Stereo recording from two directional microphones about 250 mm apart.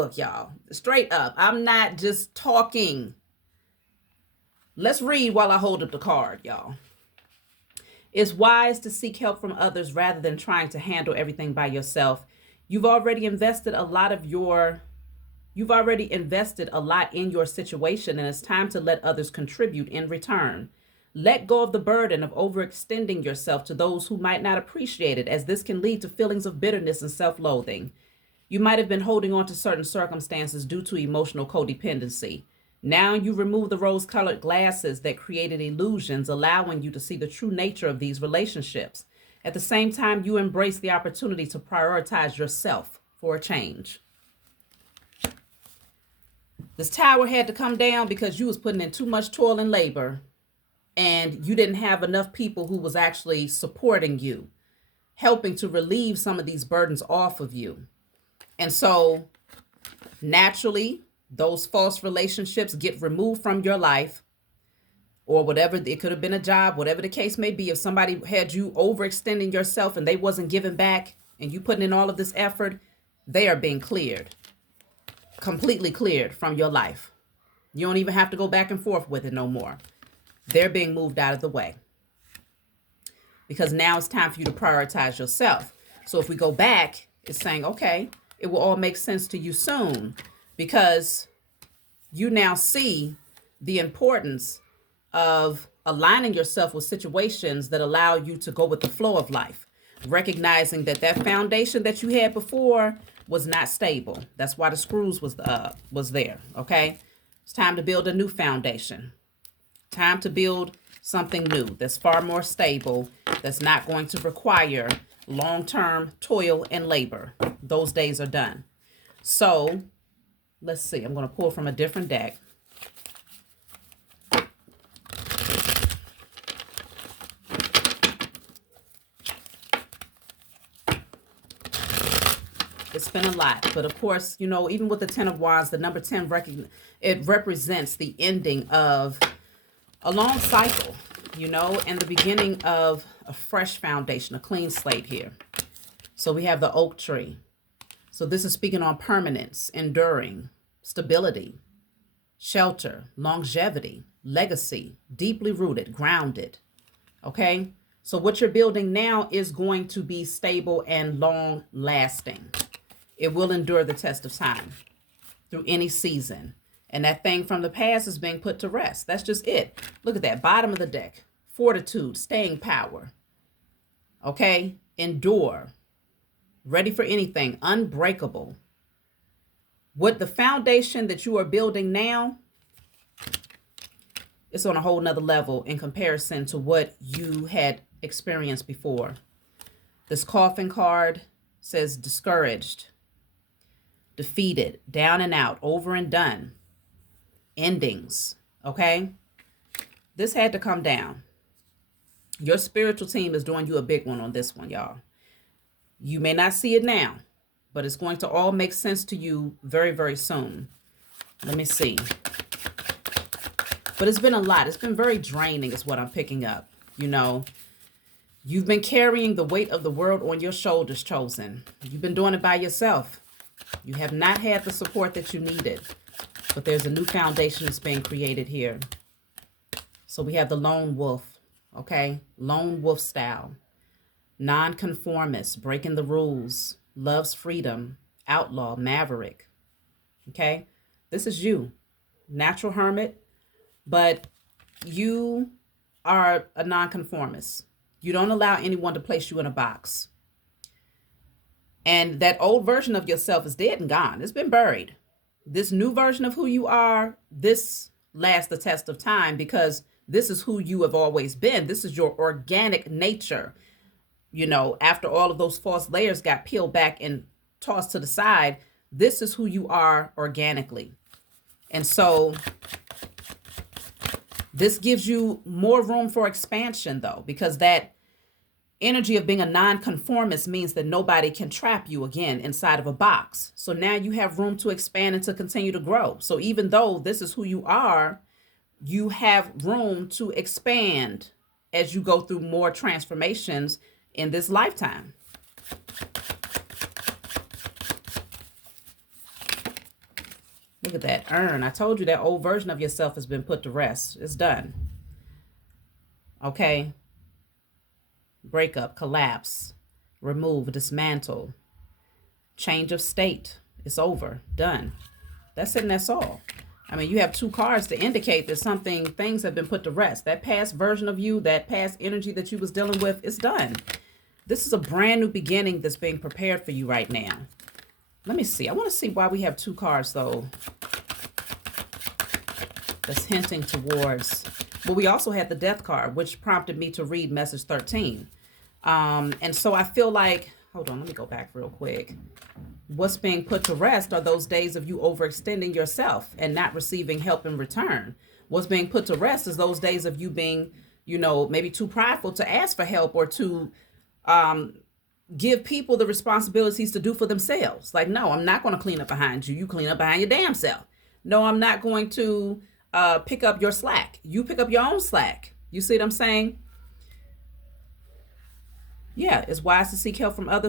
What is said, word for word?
Look, y'all, straight up, I'm not just talking. Let's read while I hold up the card, y'all. It's wise to seek help from others rather than trying to handle everything by yourself. You've already invested a lot of your, you've already invested a lot in your situation, and it's time to let others contribute in return. Let go of the burden of overextending yourself to those who might not appreciate it, as this can lead to feelings of bitterness and self-loathing. You might have been holding on to certain circumstances due to emotional codependency. Now you remove the rose-colored glasses that created illusions, allowing you to see the true nature of these relationships. At the same time, you embrace the opportunity to prioritize yourself for a change. This tower had to come down because you was putting in too much toil and labor, and you didn't have enough people who was actually supporting you, helping to relieve some of these burdens off of you. And so naturally, those false relationships get removed from your life, or whatever. It could have been a job, whatever the case may be. If somebody had you overextending yourself and they wasn't giving back and you putting in all of this effort, they are being cleared, completely cleared from your life. You don't even have to go back and forth with it no more. They're being moved out of the way because now it's time for you to prioritize yourself. So if we go back, it's saying, okay, it will all make sense to you soon, because you now see the importance of aligning yourself with situations that allow you to go with the flow of life, recognizing that that foundation that you had before was not stable. That's why the screws was uh, was there, okay? It's time to build a new foundation. Time to build something new that's far more stable, that's not going to require long-term toil and labor. Those days are done. So let's see. I'm going to pull from a different deck. It's been a lot, but of course, you know, even with the Ten of Wands, the number ten, it represents the ending of a long cycle, you know, and the beginning of a fresh foundation, a clean slate here. So we have the oak tree. So this is speaking on permanence, enduring, stability, shelter, longevity, legacy, deeply rooted, grounded. Okay. So what you're building now is going to be stable and long lasting. It will endure the test of time through any season. And that thing from the past is being put to rest. That's just it. Look at that. Bottom of the deck. Fortitude, staying power. Okay. Endure. Ready for anything. Unbreakable. What the foundation that you are building now, it's on a whole nother level in comparison to what you had experienced before. This coffin card says discouraged, defeated, down and out, over and done, endings. Okay. This had to come down. Your spiritual team is doing you a big one on this one, y'all. You may not see it now, but it's going to all make sense to you very, very soon. Let me see. But it's been a lot. It's been very draining is what I'm picking up. You know, you've been carrying the weight of the world on your shoulders, chosen. You've been doing it by yourself. You have not had the support that you needed. But there's a new foundation that's being created here. So we have the lone wolf, okay? Lone wolf style. Non-conformist, breaking the rules, loves freedom, outlaw, maverick, okay? This is you, natural hermit, but you are a non-conformist. You don't allow anyone to place you in a box. And that old version of yourself is dead and gone. It's been buried. This new version of who you are, this lasts the test of time because this is who you have always been. This is your organic nature. You know, after all of those false layers got peeled back and tossed to the side, this is who you are organically. And so this gives you more room for expansion, though, because that energy of being a nonconformist means that nobody can trap you again inside of a box. So now you have room to expand and to continue to grow. So even though this is who you are, you have room to expand as you go through more transformations in this lifetime. Look at that urn. I told you that old version of yourself has been put to rest. It's done. Okay. Breakup, collapse, remove, dismantle, change of state. It's over. Done. That's it and that's all. I mean, you have two cards to indicate that something, things have been put to rest. That past version of you, that past energy that you was dealing with, it's done. This is a brand new beginning that's being prepared for you right now. Let me see. I want to see why we have two cards, though, that's hinting towards... Well, we also had the death card, which prompted me to read message thirteen. Um, and so I feel like... Hold on, let me go back real quick. What's being put to rest are those days of you overextending yourself and not receiving help in return. What's being put to rest is those days of you being, you know, maybe too prideful to ask for help or to um, give people the responsibilities to do for themselves. Like, no, I'm not going to clean up behind you. You clean up behind your damn self. No, I'm not going to uh, pick up your slack. You pick up your own slack. You see what I'm saying? Yeah, it's wise to seek help from others.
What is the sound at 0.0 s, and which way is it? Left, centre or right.
Speech, centre.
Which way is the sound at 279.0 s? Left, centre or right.
Centre.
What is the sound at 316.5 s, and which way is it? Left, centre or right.
Speech, right.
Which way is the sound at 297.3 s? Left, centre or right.
Right.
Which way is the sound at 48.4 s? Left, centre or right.
Centre.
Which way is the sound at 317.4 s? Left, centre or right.
Centre.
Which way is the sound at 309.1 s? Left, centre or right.
Centre.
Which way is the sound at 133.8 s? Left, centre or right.
Centre.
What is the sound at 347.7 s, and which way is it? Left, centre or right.
Speech, centre.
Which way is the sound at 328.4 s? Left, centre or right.
Centre.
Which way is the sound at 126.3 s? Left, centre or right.
Right.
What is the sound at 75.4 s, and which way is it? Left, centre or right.
Speech, centre.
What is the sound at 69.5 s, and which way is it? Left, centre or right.
Speech, centre.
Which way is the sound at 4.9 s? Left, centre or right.
Centre.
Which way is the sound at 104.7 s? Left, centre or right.
Centre.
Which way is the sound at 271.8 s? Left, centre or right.
Centre.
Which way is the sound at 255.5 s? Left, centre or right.
Centre.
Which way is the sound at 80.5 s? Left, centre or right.
Centre.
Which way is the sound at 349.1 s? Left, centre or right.
Centre.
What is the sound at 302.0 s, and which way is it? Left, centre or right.
Speech, left.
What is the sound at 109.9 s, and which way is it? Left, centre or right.
Speech, centre.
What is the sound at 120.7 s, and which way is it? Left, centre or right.
Speech, centre.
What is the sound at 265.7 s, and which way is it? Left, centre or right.
Speech, centre.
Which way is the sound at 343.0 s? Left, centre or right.
Centre.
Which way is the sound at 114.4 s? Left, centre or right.
Centre.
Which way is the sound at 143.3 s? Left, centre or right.
Centre.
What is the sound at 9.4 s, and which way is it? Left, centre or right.
Speech, centre.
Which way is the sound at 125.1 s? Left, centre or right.
Right.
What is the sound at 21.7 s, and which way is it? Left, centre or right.
Speech, centre.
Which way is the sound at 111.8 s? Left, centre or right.
Centre.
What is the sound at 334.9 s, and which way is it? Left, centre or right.
Speech, centre.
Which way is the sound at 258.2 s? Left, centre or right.
Centre.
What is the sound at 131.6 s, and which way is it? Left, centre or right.
Shuffling cards, right.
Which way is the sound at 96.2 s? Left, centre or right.
Centre.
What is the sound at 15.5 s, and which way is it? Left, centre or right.
Speech, centre.